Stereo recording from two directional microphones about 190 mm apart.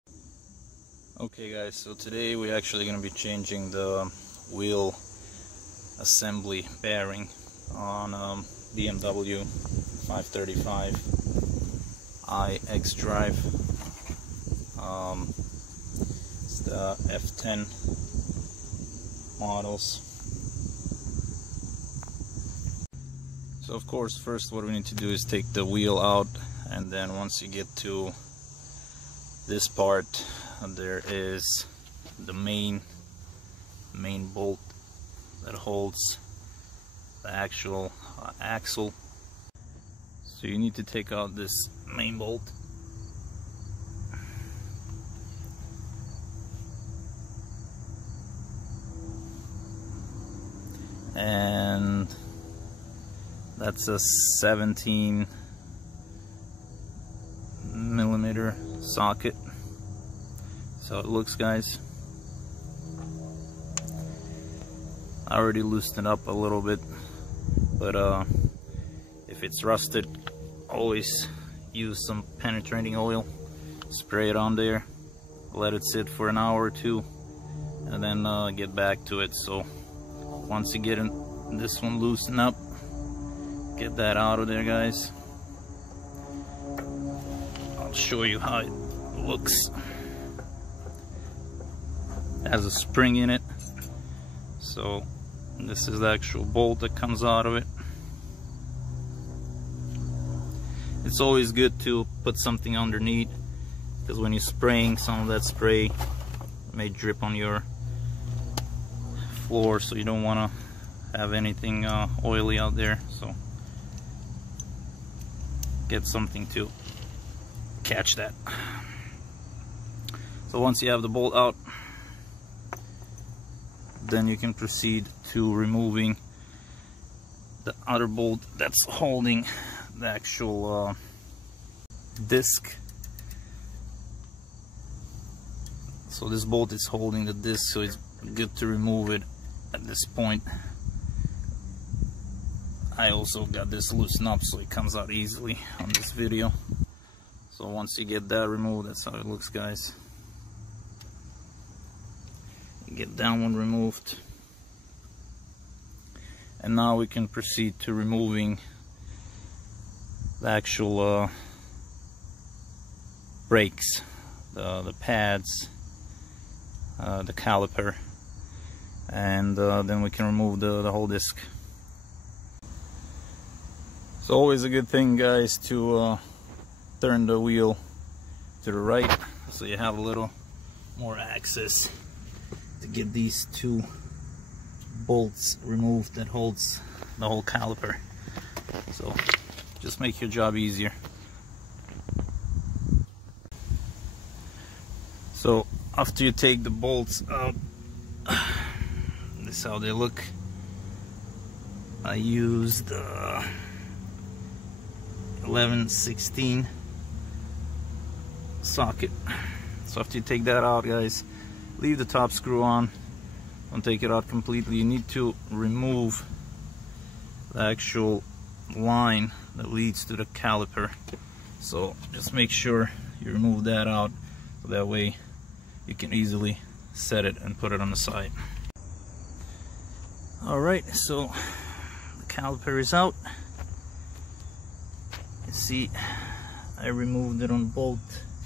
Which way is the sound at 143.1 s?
20° left (ahead or behind).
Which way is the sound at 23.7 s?
5° left (ahead or behind).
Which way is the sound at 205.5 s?
10° left (ahead or behind).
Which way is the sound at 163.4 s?
5° left (ahead or behind).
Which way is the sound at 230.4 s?
10° left (ahead or behind).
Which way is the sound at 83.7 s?
10° left (ahead or behind).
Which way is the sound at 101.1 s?
5° left (ahead or behind).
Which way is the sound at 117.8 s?
10° left (ahead or behind).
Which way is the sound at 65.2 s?
5° left (ahead or behind).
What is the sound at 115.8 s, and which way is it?
Speech, 10° left (ahead or behind).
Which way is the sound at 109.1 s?
5° left (ahead or behind).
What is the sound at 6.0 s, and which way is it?
Speech, 5° left (ahead or behind).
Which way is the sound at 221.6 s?
15° left (ahead or behind).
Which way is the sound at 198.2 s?
Centre (ahead or behind).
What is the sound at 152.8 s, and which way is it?
Speech, 10° left (ahead or behind).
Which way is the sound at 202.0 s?
5° left (ahead or behind).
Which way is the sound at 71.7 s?
5° left (ahead or behind).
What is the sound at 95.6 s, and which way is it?
Speech, 5° left (ahead or behind).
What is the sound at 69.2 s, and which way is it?
Speech, 10° left (ahead or behind).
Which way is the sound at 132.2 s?
15° left (ahead or behind).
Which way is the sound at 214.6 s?
5° left (ahead or behind).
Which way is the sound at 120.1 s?
10° left (ahead or behind).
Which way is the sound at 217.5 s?
5° left (ahead or behind).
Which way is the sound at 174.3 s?
10° left (ahead or behind).